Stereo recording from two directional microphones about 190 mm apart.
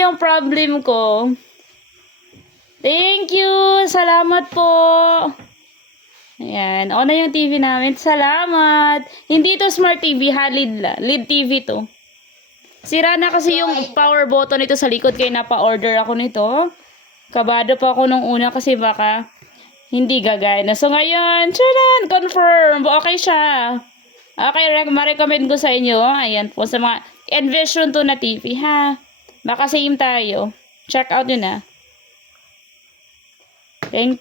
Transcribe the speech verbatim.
Yung problem ko. Thank you. Salamat po. Ayan. On na yung T V namin. Salamat. Hindi to Smart T V ha. L E D, L E D T V to. Sira na kasi yung power button nito sa likod. Kaya napa-order ako nito. Kabado pa ako nung una kasi baka hindi gagana. So ngayon, tcharan, confirm. Okay siya. Okay, ma-recommend ko sa inyo. Ayan po. Sa mga Envision to na T V ha. Baka same tayo. Check out yun ah. Thank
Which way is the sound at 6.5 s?
25° left (ahead or behind).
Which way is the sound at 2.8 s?
20° left (ahead or behind).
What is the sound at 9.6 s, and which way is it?
A woman's voice, 25° left (ahead or behind).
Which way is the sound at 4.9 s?
35° left (ahead or behind).